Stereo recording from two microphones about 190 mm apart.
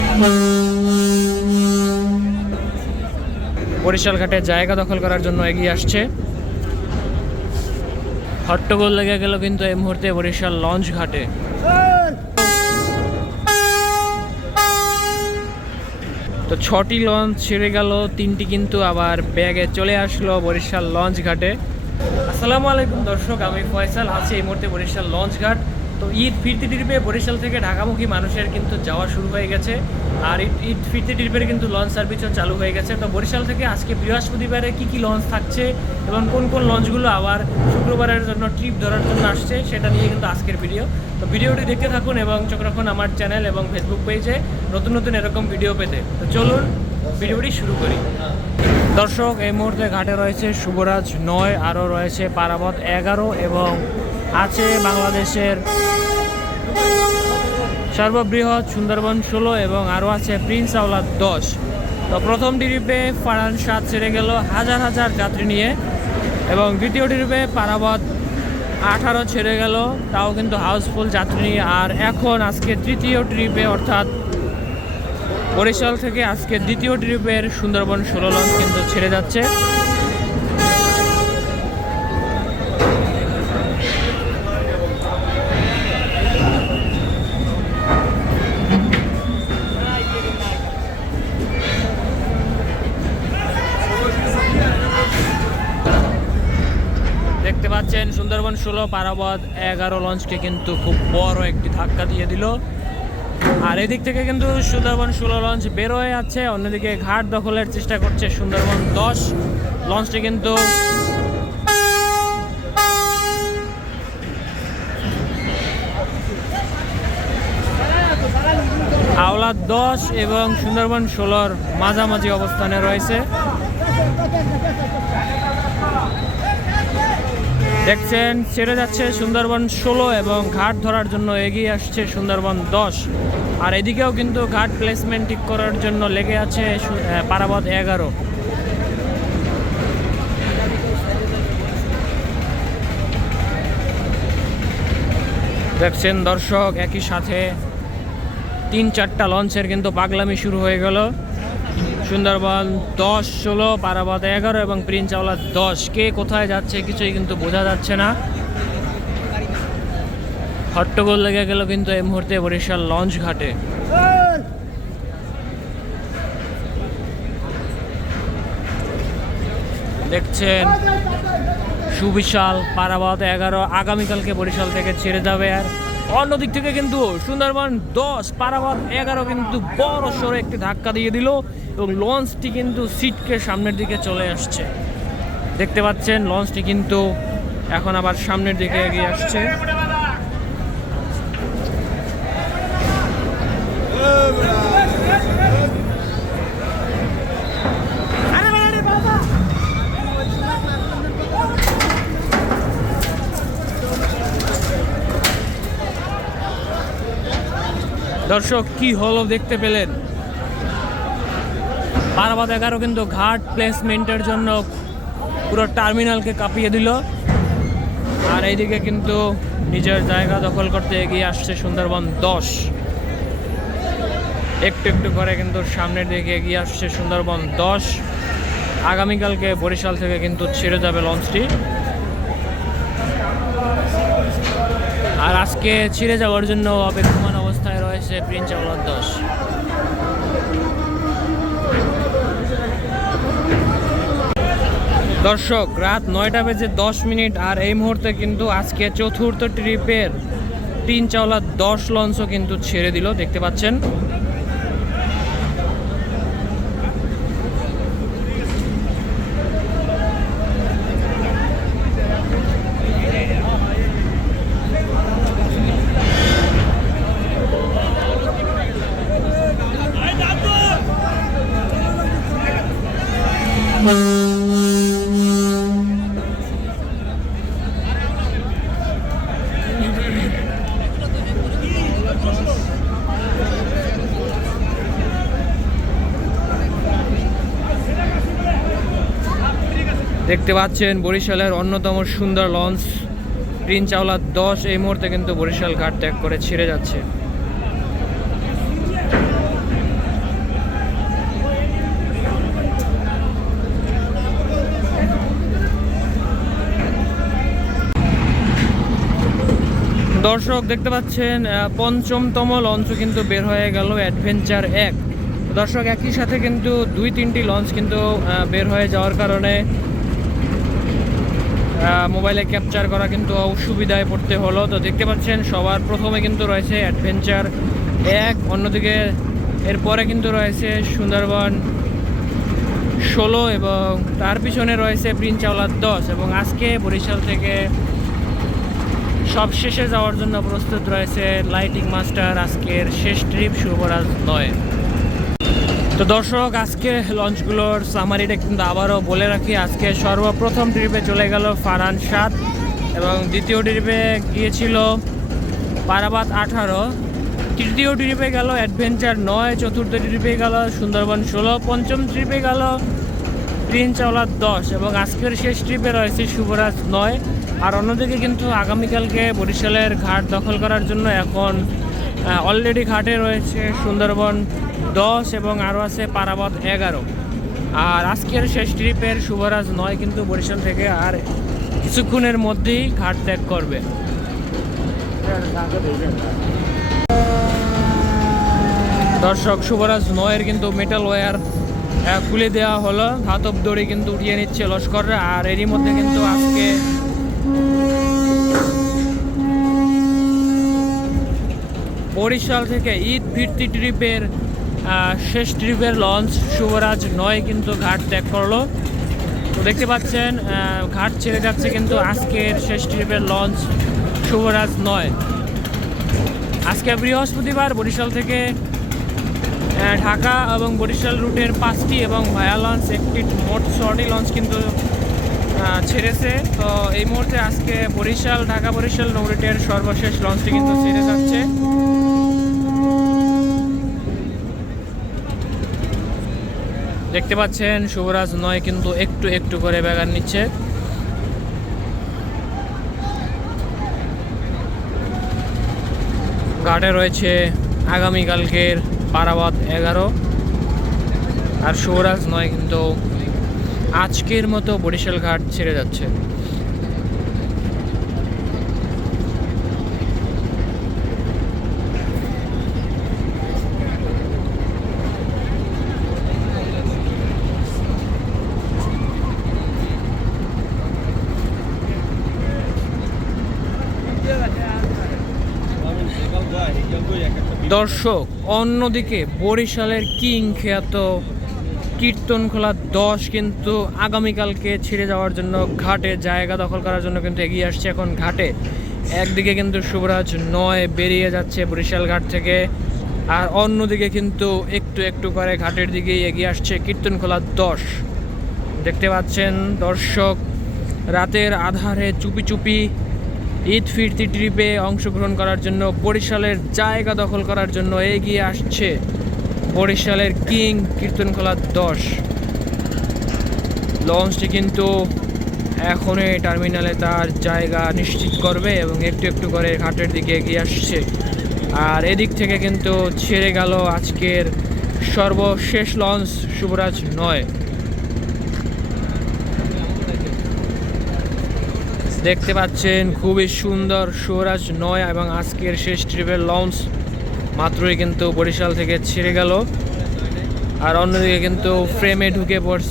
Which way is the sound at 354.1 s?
5° right (ahead or behind).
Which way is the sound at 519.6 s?
Centre (ahead or behind).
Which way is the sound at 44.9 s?
5° right (ahead or behind).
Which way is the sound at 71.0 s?
5° right (ahead or behind).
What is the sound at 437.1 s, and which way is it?
Speech, centre (ahead or behind).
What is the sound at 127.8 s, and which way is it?
Speech, 10° right (ahead or behind).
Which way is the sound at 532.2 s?
Centre (ahead or behind).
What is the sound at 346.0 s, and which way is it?
Speech, 5° right (ahead or behind).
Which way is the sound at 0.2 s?
25° right (ahead or behind).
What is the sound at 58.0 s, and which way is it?
Speech, centre (ahead or behind).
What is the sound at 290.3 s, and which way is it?
Speech, 5° right (ahead or behind).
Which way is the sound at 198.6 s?
45° left (ahead or behind).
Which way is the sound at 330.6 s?
5° right (ahead or behind).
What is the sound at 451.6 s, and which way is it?
Speech, centre (ahead or behind).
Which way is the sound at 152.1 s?
Centre (ahead or behind).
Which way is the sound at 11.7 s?
35° right (ahead or behind).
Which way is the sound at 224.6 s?
5° right (ahead or behind).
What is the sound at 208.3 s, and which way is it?
Speech, 10° left (ahead or behind).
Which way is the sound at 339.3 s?
5° right (ahead or behind).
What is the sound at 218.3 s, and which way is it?
Speech, centre (ahead or behind).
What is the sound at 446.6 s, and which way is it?
Speech, 5° right (ahead or behind).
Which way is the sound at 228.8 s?
5° right (ahead or behind).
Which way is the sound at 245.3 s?
5° right (ahead or behind).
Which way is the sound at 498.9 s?
Centre (ahead or behind).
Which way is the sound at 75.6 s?
Centre (ahead or behind).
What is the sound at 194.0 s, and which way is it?
Speech, 40° right (ahead or behind).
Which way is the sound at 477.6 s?
5° right (ahead or behind).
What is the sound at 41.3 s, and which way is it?
Speech, 5° right (ahead or behind).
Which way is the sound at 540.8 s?
Centre (ahead or behind).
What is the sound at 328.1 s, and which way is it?
Speech, 5° right (ahead or behind).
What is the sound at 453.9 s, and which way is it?
Speech, centre (ahead or behind).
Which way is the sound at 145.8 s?
5° right (ahead or behind).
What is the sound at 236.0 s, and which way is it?
Speech, centre (ahead or behind).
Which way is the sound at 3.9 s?
Centre (ahead or behind).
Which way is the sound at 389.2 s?
Centre (ahead or behind).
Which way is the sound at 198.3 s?
20° left (ahead or behind).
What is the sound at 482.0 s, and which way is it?
Speech, 10° right (ahead or behind).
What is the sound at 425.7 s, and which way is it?
Speech, 5° right (ahead or behind).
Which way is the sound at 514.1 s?
5° right (ahead or behind).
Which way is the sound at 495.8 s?
Centre (ahead or behind).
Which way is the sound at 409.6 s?
Centre (ahead or behind).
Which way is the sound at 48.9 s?
5° left (ahead or behind).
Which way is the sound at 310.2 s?
10° right (ahead or behind).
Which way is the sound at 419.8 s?
5° right (ahead or behind).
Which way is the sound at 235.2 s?
5° right (ahead or behind).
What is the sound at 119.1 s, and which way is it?
Speech, 5° right (ahead or behind).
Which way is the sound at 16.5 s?
5° right (ahead or behind).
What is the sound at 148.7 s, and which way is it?
Speech, 5° right (ahead or behind).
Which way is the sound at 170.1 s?
Centre (ahead or behind).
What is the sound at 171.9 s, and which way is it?
A man's voice, 5° right (ahead or behind).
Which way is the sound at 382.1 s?
Centre (ahead or behind).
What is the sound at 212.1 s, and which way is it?
Speech, 5° left (ahead or behind).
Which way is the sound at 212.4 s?
5° left (ahead or behind).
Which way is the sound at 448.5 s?
5° right (ahead or behind).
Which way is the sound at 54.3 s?
Centre (ahead or behind).